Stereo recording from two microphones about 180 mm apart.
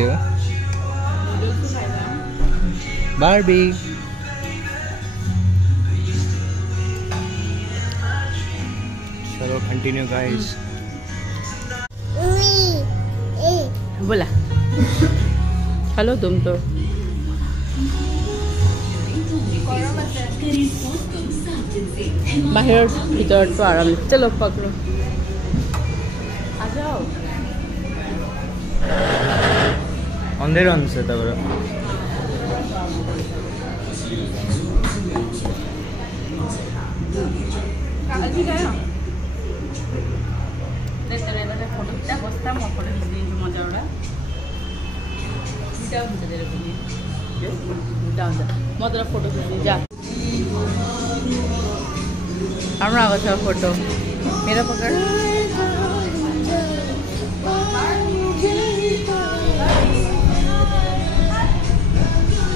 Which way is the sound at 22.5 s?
35° right (ahead or behind).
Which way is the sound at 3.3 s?
50° right (ahead or behind).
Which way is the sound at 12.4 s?
45° right (ahead or behind).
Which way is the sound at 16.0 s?
5° left (ahead or behind).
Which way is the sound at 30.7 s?
25° left (ahead or behind).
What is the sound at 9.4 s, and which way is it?
Speech, 45° right (ahead or behind).